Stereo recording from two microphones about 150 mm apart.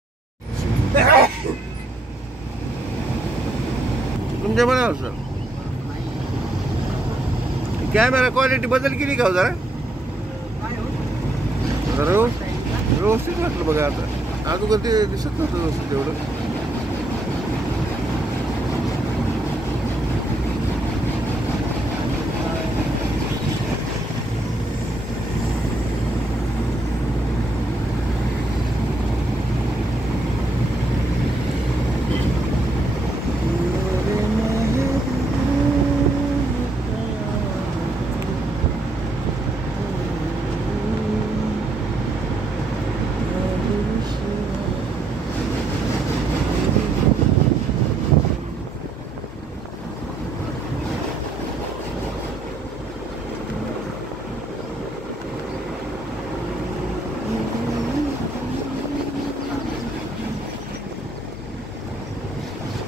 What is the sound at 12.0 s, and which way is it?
Speech, 15° right (ahead or behind).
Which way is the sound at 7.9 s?
5° right (ahead or behind).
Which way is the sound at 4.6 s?
5° right (ahead or behind).